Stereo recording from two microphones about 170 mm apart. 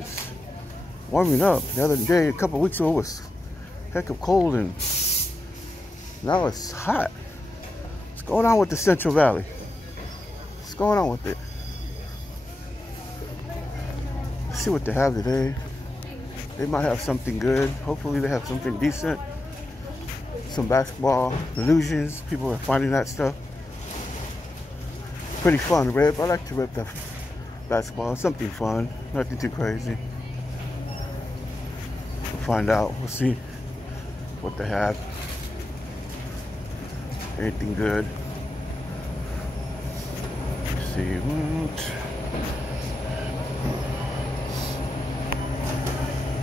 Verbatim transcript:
warming up. The other day, a couple of weeks ago, it was heck of cold, and now it's hot. What's going on with the Central Valley? What's going on with it? Let's see what they have today. They might have something good. Hopefully they have something decent. Some basketball illusions. People are finding that stuff pretty fun to rip. I like to rip the basketball. Something fun. Nothing too crazy. We'll find out. We'll see what they have. Anything good. Let's see.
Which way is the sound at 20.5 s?
20° left (ahead or behind).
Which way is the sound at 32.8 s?
10° left (ahead or behind).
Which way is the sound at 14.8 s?
15° left (ahead or behind).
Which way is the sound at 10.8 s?
20° left (ahead or behind).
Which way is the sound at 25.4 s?
15° left (ahead or behind).